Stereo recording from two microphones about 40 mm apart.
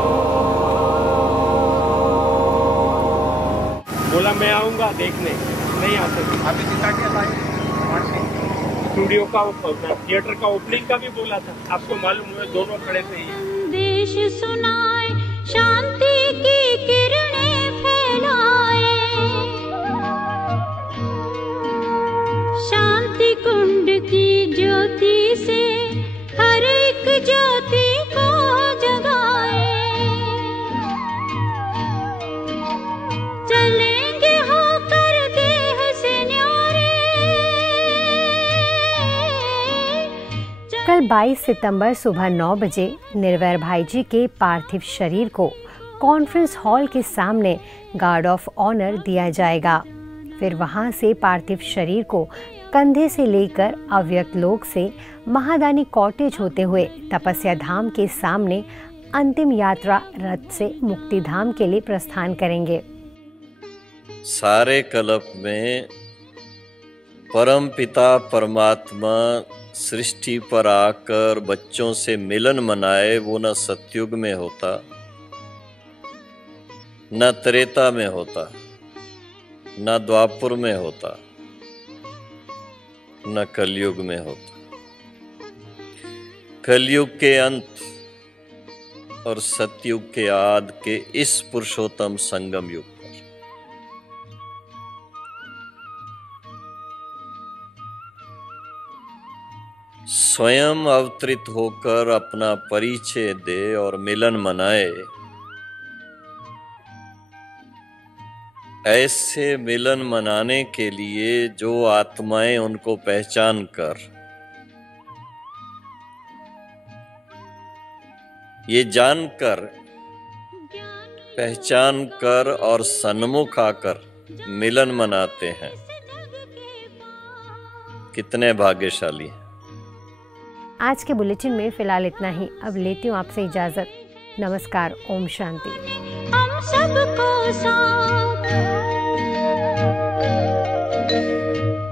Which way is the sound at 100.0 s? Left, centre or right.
Centre.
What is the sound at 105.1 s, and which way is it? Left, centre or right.
Music, left.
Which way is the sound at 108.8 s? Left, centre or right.
Centre.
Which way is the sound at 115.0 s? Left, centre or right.
Centre.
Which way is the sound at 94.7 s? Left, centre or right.
Left.